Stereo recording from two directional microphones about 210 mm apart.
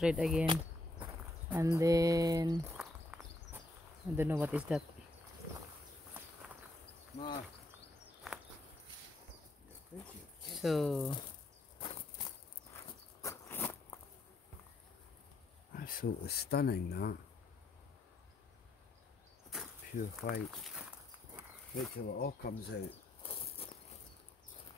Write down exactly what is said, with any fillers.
red again, and then I don't know what is that. So absolutely stunning, that pure white. Wait till it all comes out.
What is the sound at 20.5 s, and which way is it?
Speech, centre (ahead or behind).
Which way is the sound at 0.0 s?
5° right (ahead or behind).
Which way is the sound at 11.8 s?
25° left (ahead or behind).